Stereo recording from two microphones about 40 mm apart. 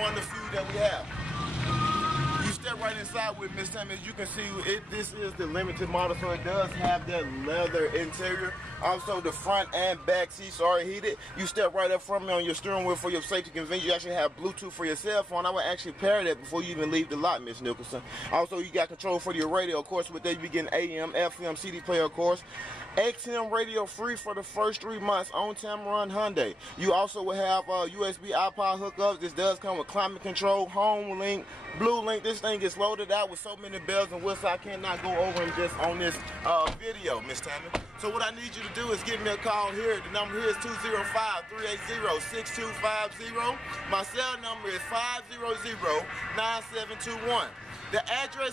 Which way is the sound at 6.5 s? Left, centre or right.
Right.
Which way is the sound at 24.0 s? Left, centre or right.
Right.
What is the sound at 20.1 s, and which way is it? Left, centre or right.
Speech, right.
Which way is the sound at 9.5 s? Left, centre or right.
Right.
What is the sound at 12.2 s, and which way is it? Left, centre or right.
Speech, right.